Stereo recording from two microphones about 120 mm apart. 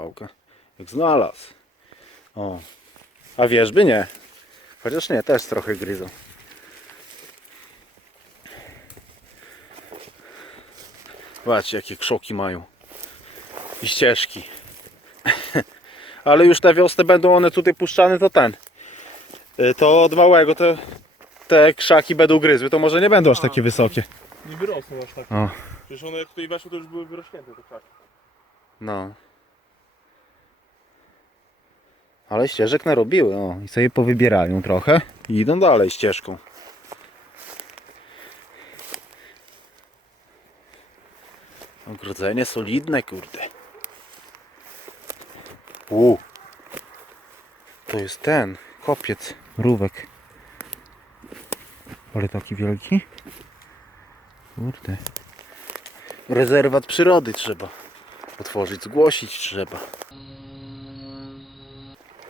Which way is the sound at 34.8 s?
45° left (ahead or behind).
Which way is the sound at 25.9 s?
90° left.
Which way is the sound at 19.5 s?
75° left (ahead or behind).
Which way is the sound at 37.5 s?
10° right (ahead or behind).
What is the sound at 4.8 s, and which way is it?
Speech, 30° left (ahead or behind).